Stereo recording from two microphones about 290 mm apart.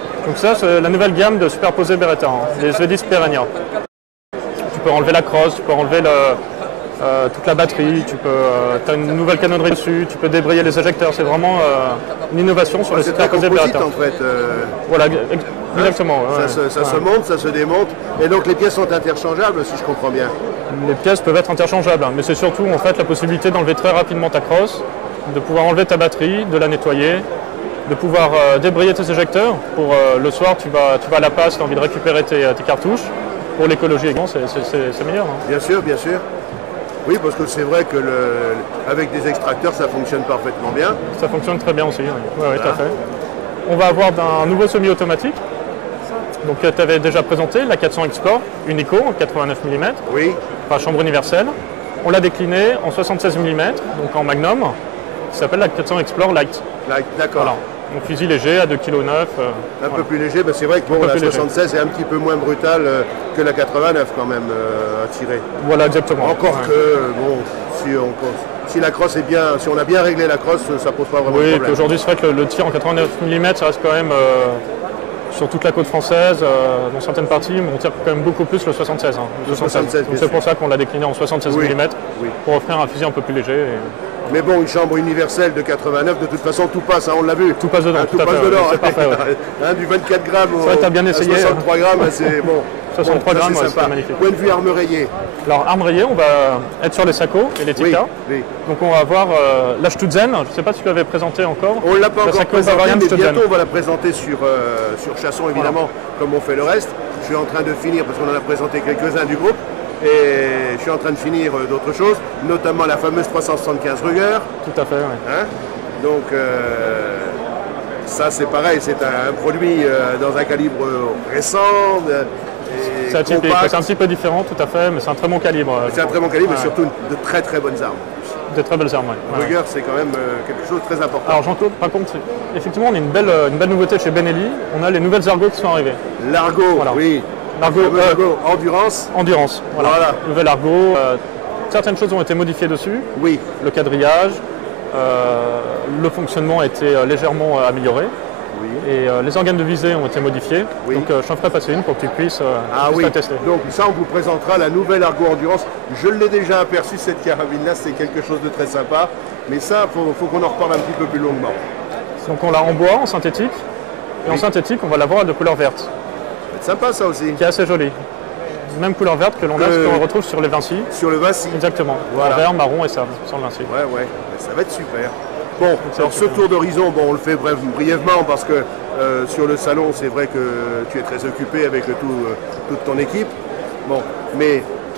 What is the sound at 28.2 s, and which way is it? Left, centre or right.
Speech, centre.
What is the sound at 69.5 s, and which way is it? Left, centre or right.
A man's voice, left.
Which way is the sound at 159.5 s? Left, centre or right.
Left.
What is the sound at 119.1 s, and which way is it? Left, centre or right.
A man's voice, left.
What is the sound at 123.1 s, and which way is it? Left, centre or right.
Speech, right.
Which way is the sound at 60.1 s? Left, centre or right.
Left.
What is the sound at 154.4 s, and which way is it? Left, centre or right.
A man's voice, left.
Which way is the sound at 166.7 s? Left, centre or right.
Left.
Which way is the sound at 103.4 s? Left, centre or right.
Left.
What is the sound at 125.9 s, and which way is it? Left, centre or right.
Speech, left.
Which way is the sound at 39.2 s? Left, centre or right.
Left.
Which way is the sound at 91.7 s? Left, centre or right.
Left.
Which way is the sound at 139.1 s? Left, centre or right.
Centre.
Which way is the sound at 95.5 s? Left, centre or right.
Centre.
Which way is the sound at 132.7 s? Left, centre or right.
Centre.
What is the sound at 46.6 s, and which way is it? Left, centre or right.
Speech, centre.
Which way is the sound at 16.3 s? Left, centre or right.
Left.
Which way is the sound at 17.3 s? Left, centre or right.
Left.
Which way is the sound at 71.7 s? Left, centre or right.
Centre.